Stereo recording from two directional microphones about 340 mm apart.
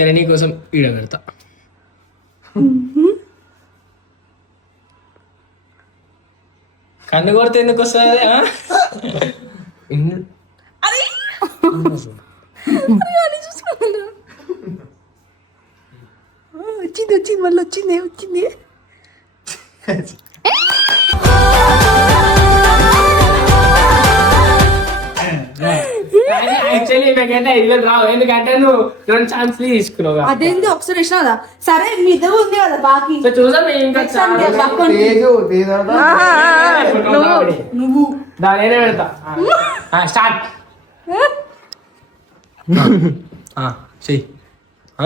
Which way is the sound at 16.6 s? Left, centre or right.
Centre.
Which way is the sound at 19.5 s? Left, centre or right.
Centre.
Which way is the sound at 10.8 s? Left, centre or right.
Centre.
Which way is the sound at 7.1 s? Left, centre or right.
Centre.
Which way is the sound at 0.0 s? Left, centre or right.
Left.